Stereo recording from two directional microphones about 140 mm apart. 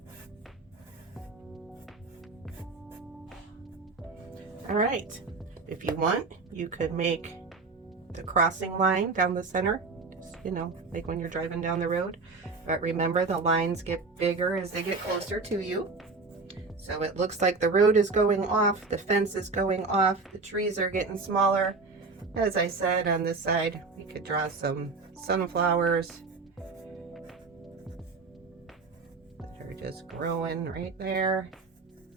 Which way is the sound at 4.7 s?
65° right (ahead or behind).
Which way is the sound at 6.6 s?
60° right (ahead or behind).